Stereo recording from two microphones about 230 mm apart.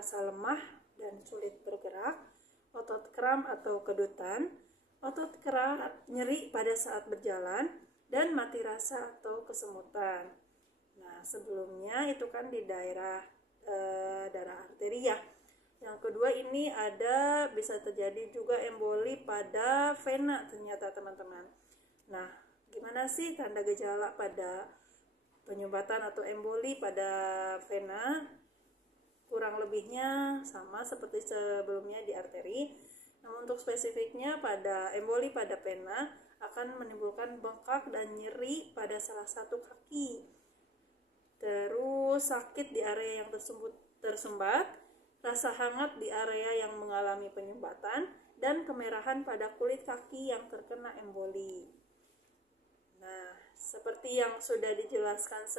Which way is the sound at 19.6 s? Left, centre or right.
Centre.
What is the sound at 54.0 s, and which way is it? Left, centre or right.
Speech, centre.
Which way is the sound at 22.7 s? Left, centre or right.
Centre.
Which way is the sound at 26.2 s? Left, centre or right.
Centre.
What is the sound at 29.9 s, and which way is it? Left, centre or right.
A woman's voice, centre.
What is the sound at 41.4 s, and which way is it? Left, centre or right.
Speech, centre.